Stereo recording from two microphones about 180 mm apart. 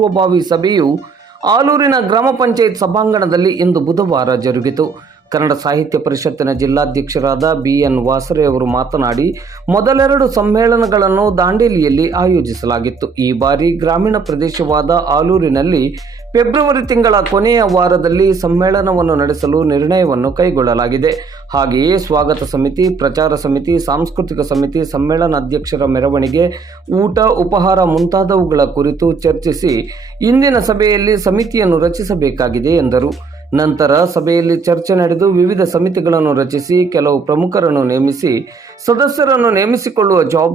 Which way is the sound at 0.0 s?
25° right (ahead or behind).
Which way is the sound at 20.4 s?
20° right (ahead or behind).